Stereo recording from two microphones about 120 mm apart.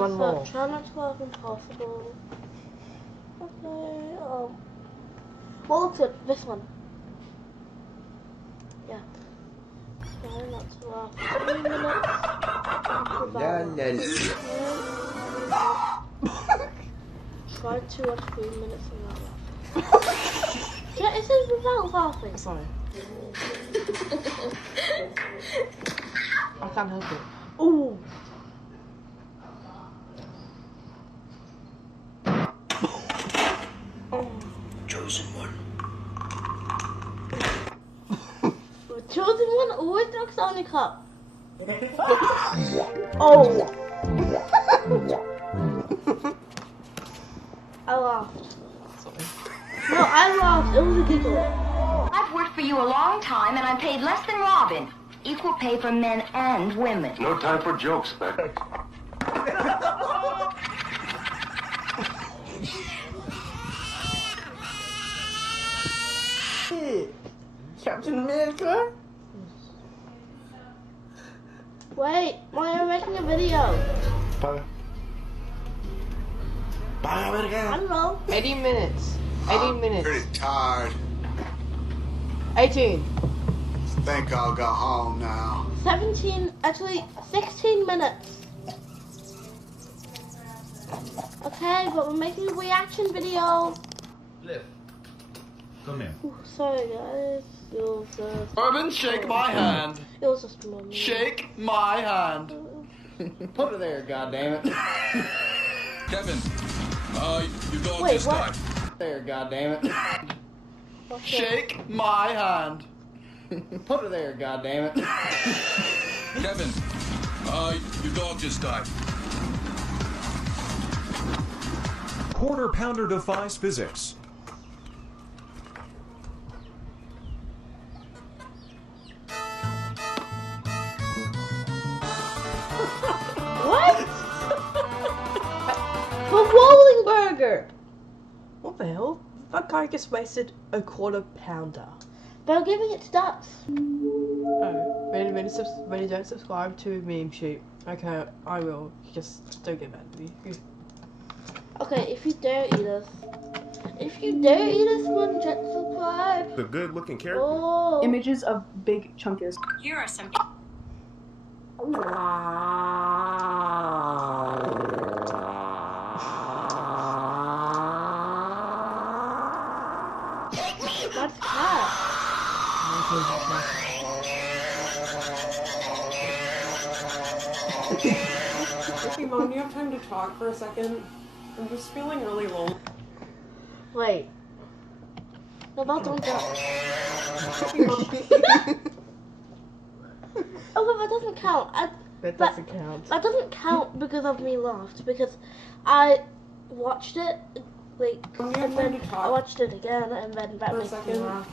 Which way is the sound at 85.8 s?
10° left (ahead or behind).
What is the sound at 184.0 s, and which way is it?
Speech, 15° left (ahead or behind).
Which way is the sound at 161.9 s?
Centre (ahead or behind).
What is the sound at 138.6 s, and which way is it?
Speech, 5° right (ahead or behind).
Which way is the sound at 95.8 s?
Centre (ahead or behind).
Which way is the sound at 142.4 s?
5° left (ahead or behind).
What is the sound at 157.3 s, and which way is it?
Speech, 10° left (ahead or behind).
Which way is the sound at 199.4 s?
15° left (ahead or behind).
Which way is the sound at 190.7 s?
15° left (ahead or behind).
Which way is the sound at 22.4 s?
Centre (ahead or behind).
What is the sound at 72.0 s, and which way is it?
A woman's voice, 10° left (ahead or behind).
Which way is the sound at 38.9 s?
10° left (ahead or behind).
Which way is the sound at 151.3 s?
15° right (ahead or behind).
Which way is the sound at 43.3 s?
5° right (ahead or behind).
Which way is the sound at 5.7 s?
20° left (ahead or behind).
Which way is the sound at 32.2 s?
Centre (ahead or behind).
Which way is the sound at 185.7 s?
10° left (ahead or behind).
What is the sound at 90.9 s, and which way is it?
A child's voice, centre (ahead or behind).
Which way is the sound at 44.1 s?
5° right (ahead or behind).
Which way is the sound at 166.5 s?
Centre (ahead or behind).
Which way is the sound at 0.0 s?
5° left (ahead or behind).